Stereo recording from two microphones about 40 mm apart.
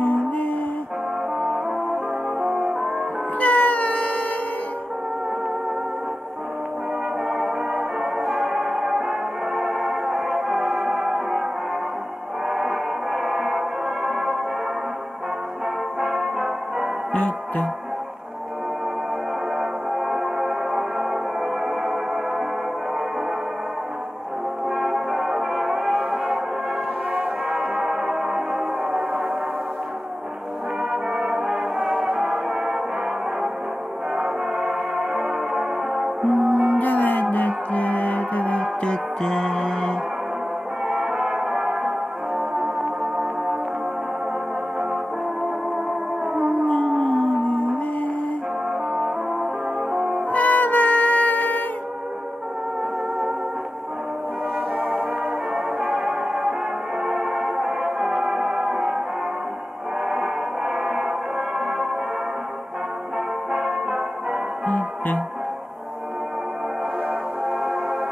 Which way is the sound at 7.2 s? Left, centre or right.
Centre.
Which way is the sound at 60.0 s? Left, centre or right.
Centre.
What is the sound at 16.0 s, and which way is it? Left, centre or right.
Music, centre.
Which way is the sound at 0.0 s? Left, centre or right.
Left.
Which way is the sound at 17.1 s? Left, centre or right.
Left.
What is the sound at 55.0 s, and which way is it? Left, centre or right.
Music, centre.